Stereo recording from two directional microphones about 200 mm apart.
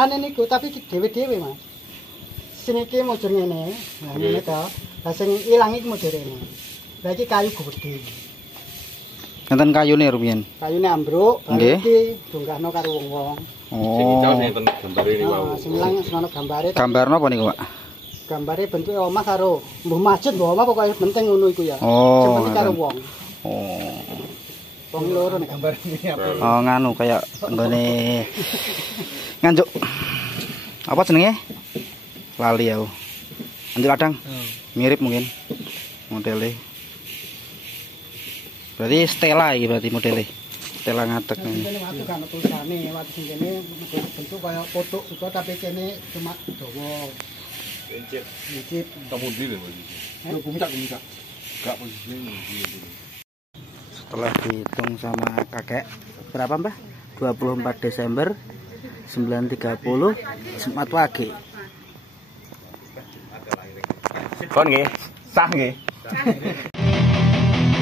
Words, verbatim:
Ane niku tapi dhewe-dhewe Mas. Sing iki mujur ngene, nah ngene to. Lah sing ilang iki mujur ngene. Lah iki kayu gedhe. Enten kayune rumiyin. Kayune ambruk, iki dongkahno karo wong-wong. Oh. Sing ijo enten gambare niku wae. Sing ilang ngono gambare. Gambar napa niku, Pak? Gambare bentuke omah karo mbuh masjid, mbuh omah pokoke penting ngono iku ya. Oh, sing penting karo wong. Oh. Wong loro nek gambar iki apa? Oh, nganu kaya nggone nganjuk. Apa jenenge? Lali aku. Anjuk ladang. Oh. Mirip mungkin modelnya. Berarti stela iki berarti modelnya. Stela ngatek ini. Kene watu kan tulisane, watu sing kene bentuk kaya potuk juga tapi kene cuma dawa. Encip. Encip. Kemudian lho iki. Eh, puncak-puncak. Enggak posisi iki. Setelah dihitung sama kakek berapa Mbah? dua puluh empat Desember sembilan tiga puluh Jumat Wage. Kon nggih, sah nggih.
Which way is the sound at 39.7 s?
10° left (ahead or behind).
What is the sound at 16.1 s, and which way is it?
Speech, 10° left (ahead or behind).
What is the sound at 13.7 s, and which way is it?
Speech, 5° left (ahead or behind).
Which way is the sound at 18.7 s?
15° left (ahead or behind).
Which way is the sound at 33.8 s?
15° left (ahead or behind).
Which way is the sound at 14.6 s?
35° right (ahead or behind).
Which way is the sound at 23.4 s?
5° right (ahead or behind).